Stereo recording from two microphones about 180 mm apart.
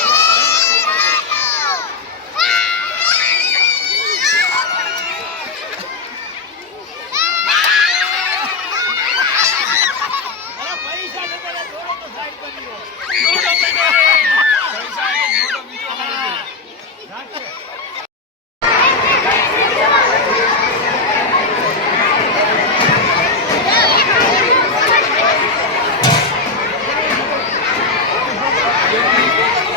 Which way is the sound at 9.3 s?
15° right (ahead or behind).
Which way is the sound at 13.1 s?
5° right (ahead or behind).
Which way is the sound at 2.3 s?
Centre (ahead or behind).